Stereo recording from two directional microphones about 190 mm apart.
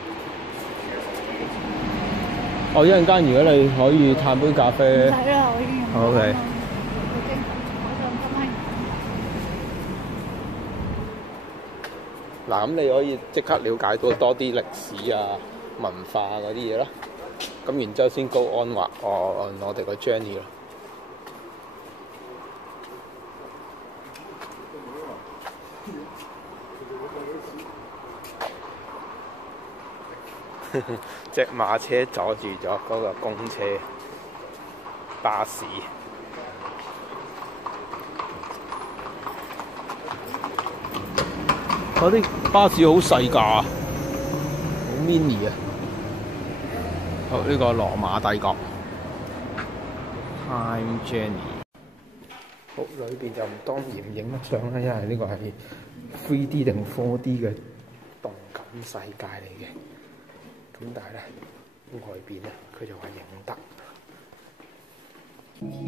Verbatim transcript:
哦，一陣間如果你可以嘆杯咖啡，唔使啦，我已經用。O K。已經馬上分興。嗱，咁你可以即刻了解到多啲歷史啊、文化嗰啲嘢咯。咁然之後先 go on 話哦，我哋個 journey 咯。隻馬車阻住咗嗰個公車巴士。嗰啲巴士好細架，好 mini 啊！好，呢個羅馬帝國 Time Journey。好，裏邊就唔當然唔影得相啦，因為呢個係 three D 定 four D 嘅動感世界嚟嘅。咁但係咧，外邊咧佢就話影得。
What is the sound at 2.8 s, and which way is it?
Speech, 25° right (ahead or behind).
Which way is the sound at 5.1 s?
45° right (ahead or behind).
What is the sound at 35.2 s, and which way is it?
Speech, 10° right (ahead or behind).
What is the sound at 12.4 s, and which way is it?
Speech, 20° right (ahead or behind).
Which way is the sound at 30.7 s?
5° right (ahead or behind).